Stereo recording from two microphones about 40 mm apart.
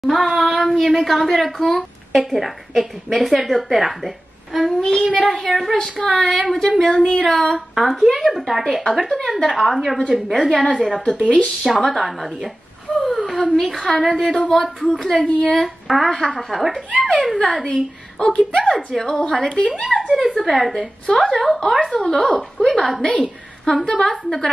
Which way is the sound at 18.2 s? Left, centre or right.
Left.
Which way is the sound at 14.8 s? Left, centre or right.
Centre.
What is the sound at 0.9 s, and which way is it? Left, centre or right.
A child's voice, centre.